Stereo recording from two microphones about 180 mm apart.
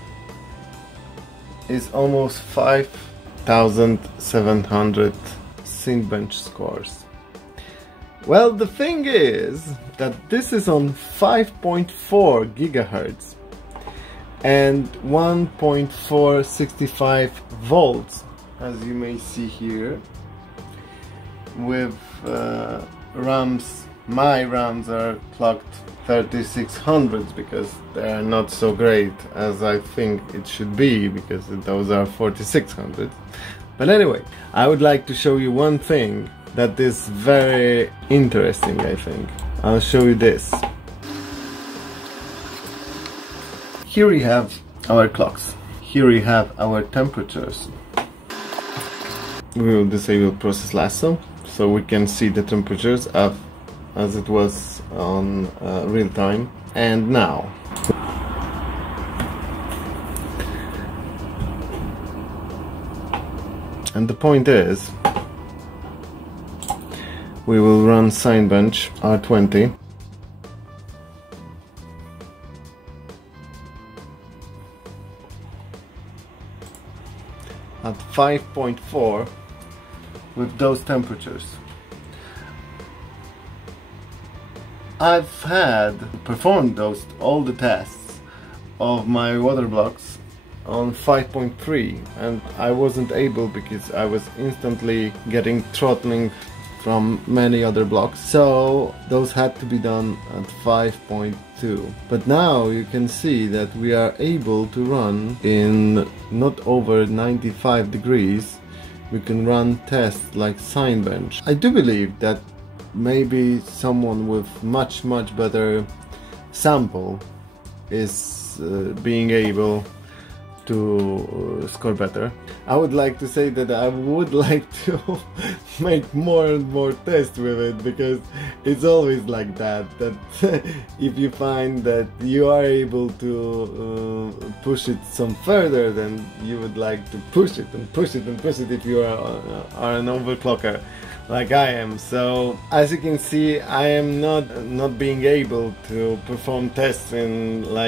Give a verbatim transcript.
is almost five thousand seven hundred Cinebench scores. Well, the thing is that this is on five point four gigahertz and one point four six five volts, as you may see here, with uh, RAMs. My RAMs are clocked thirty-six hundreds because they are not so great as I think it should be, because those are forty-six hundreds. But anyway, I would like to show you one thing that is very interesting, I think. I'll show you this. Here we have our clocks. Here we have our temperatures. We will disable process lasso so we can see the temperatures of, as it was on uh, real time. And now and the point is, we will run Cinebench R twenty. At five point four with those temperatures. I've had performed those all the tests of my water blocks on five point three, and I wasn't able because I was instantly getting throttling from many other blocks, so those had to be done at five point two. But now you can see that we are able to run in not over ninety-five degrees. We can run tests like Cinebench. I do believe that maybe someone with much much better sample is uh, being able to uh, score better. I would like to say that I would like to make more and more tests with it, because it's always like that, that if you find that you are able to uh, push it some further, then you would like to push it and push it and push it if you are, uh, are an overclocker like I am. So as you can see, I am not not being able to perform tests in like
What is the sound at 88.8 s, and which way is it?
Speech, centre (ahead or behind).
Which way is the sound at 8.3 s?
5° left (ahead or behind).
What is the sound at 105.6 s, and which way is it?
Speech, 30° right (ahead or behind).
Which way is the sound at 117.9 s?
20° right (ahead or behind).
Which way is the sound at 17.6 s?
10° left (ahead or behind).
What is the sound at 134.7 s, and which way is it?
Speech, 25° right (ahead or behind).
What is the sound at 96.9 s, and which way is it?
Speech, 25° right (ahead or behind).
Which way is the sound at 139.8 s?
5° right (ahead or behind).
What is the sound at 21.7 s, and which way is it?
Speech, centre (ahead or behind).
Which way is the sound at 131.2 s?
20° right (ahead or behind).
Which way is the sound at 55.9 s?
10° left (ahead or behind).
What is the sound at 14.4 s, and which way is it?
Speech, 10° left (ahead or behind).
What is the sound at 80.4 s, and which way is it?
Speech, 10° left (ahead or behind).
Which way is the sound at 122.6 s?
25° right (ahead or behind).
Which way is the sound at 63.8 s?
5° left (ahead or behind).